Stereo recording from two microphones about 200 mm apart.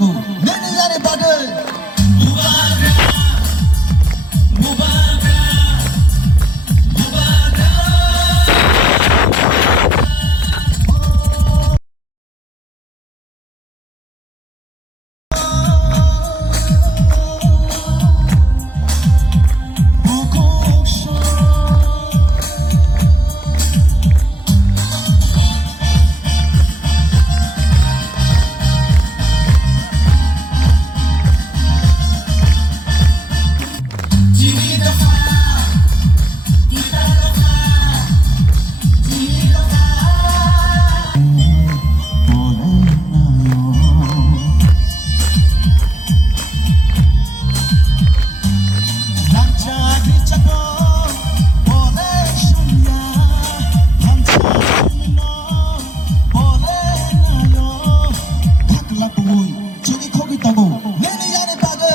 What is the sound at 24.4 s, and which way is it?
Music, 20° left (ahead or behind).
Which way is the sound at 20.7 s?
35° right (ahead or behind).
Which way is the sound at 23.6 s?
40° left (ahead or behind).